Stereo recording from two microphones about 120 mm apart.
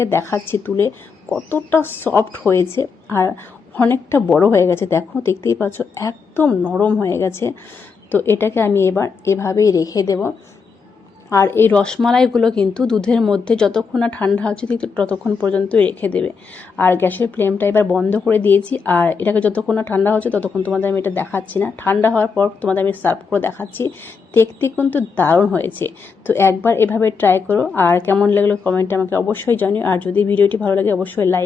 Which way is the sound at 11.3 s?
20° left (ahead or behind).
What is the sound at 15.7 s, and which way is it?
A woman's voice, 10° left (ahead or behind).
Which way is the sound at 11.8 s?
5° left (ahead or behind).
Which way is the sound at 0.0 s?
20° left (ahead or behind).